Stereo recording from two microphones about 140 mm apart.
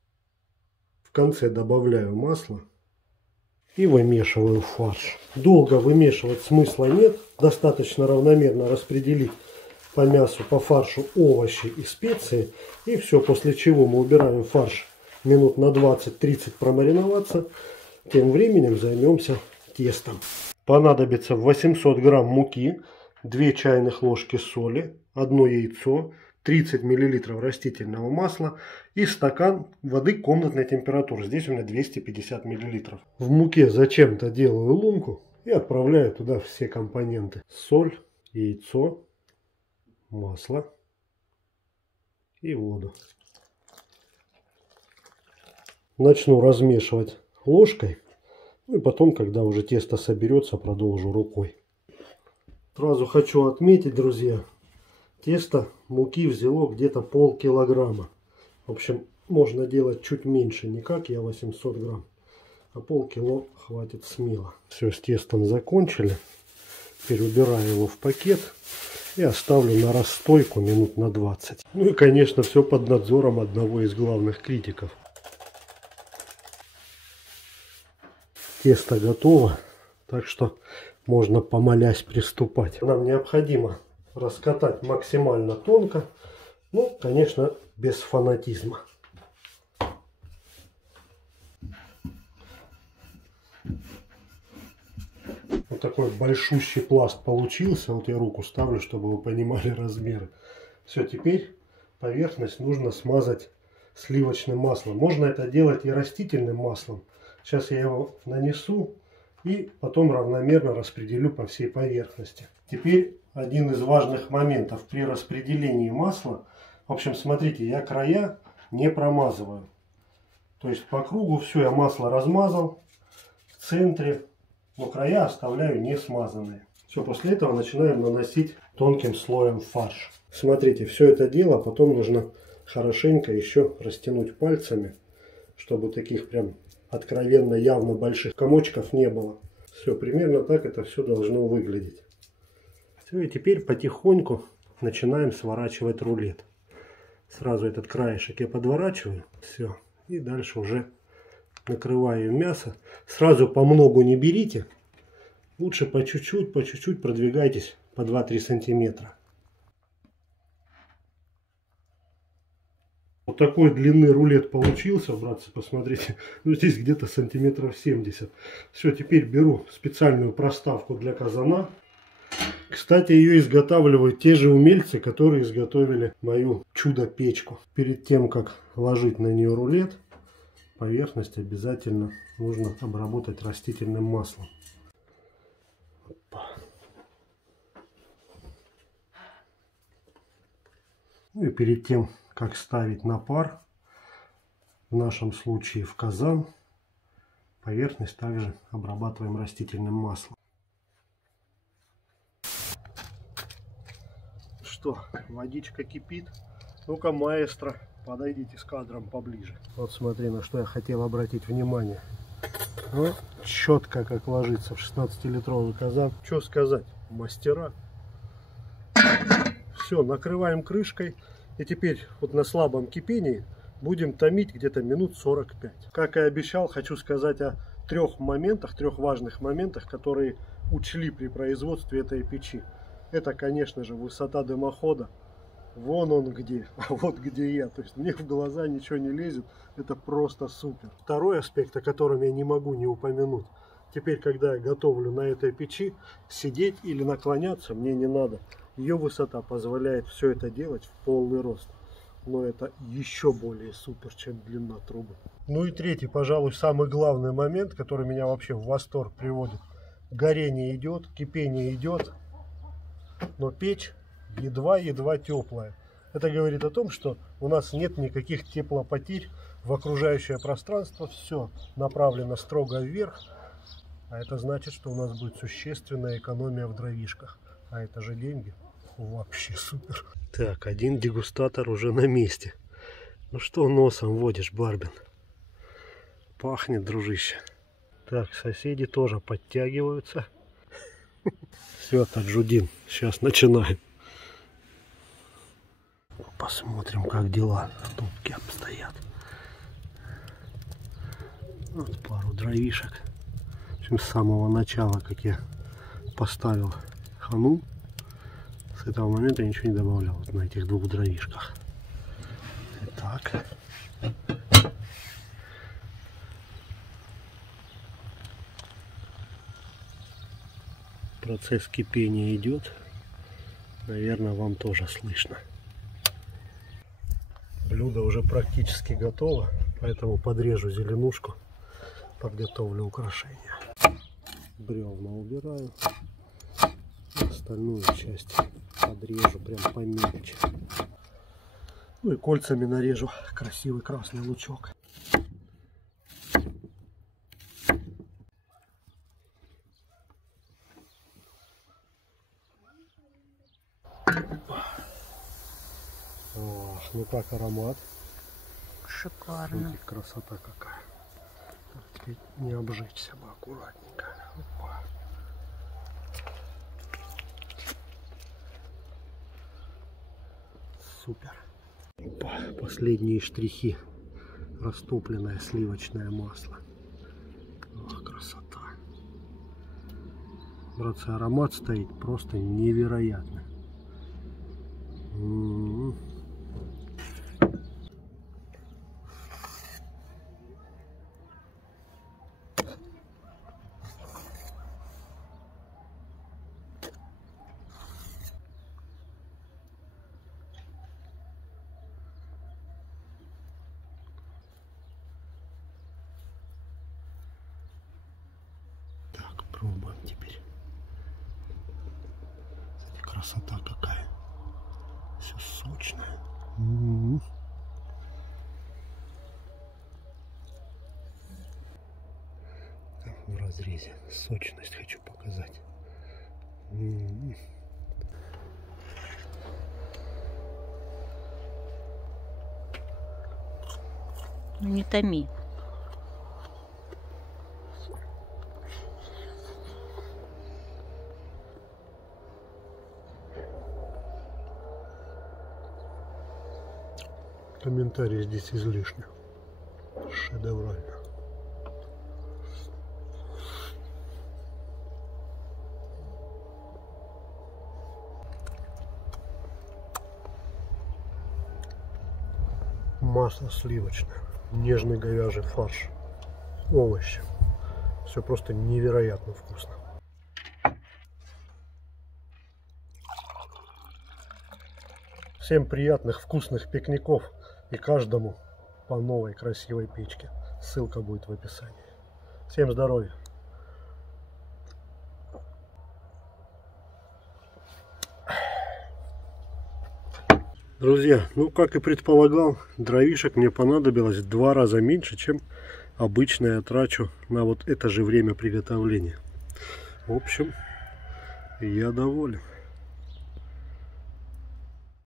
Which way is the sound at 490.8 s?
10° right (ahead or behind).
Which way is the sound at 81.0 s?
35° right (ahead or behind).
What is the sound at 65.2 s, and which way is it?
Speech, 25° right (ahead or behind).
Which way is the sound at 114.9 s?
90° right.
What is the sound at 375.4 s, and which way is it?
Speech, 20° right (ahead or behind).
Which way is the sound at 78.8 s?
10° right (ahead or behind).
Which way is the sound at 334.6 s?
20° right (ahead or behind).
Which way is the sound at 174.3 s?
75° right (ahead or behind).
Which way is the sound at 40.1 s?
85° left.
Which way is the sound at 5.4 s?
45° left (ahead or behind).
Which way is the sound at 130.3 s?
50° right (ahead or behind).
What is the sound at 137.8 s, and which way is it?
Speech, 45° right (ahead or behind).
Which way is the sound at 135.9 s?
40° right (ahead or behind).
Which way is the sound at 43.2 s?
10° right (ahead or behind).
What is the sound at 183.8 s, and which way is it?
Speech, 35° left (ahead or behind).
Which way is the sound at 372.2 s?
15° left (ahead or behind).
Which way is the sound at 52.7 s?
25° left (ahead or behind).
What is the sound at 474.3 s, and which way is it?
Water, 40° right (ahead or behind).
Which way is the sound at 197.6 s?
25° left (ahead or behind).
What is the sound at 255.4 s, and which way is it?
Speech, 10° right (ahead or behind).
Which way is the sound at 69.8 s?
25° right (ahead or behind).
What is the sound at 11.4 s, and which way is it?
Speech, 50° left (ahead or behind).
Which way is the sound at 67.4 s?
5° left (ahead or behind).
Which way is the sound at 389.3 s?
25° right (ahead or behind).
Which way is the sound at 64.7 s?
5° right (ahead or behind).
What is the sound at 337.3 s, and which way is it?
Chopping, 30° right (ahead or behind).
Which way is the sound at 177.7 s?
30° left (ahead or behind).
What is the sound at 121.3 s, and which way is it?
Speech, 65° right (ahead or behind).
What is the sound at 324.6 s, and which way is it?
Speech, 45° right (ahead or behind).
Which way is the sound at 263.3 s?
10° right (ahead or behind).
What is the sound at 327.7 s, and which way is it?
Speech, centre (ahead or behind).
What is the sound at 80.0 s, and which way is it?
Speech, centre (ahead or behind).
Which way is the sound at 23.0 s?
5° right (ahead or behind).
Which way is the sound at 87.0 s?
30° left (ahead or behind).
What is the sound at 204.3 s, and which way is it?
Speech, centre (ahead or behind).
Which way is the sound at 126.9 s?
85° right.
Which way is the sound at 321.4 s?
60° right (ahead or behind).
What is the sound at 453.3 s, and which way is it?
Filing, centre (ahead or behind).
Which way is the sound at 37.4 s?
85° left.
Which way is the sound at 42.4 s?
80° left.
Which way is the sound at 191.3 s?
25° left (ahead or behind).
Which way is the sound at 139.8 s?
50° right (ahead or behind).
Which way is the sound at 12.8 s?
60° left (ahead or behind).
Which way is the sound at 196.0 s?
25° left (ahead or behind).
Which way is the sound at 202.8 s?
25° right (ahead or behind).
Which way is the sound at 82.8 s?
35° left (ahead or behind).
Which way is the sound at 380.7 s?
Centre (ahead or behind).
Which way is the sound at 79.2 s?
35° right (ahead or behind).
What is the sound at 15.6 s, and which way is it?
Speech, 55° left (ahead or behind).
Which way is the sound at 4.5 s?
25° right (ahead or behind).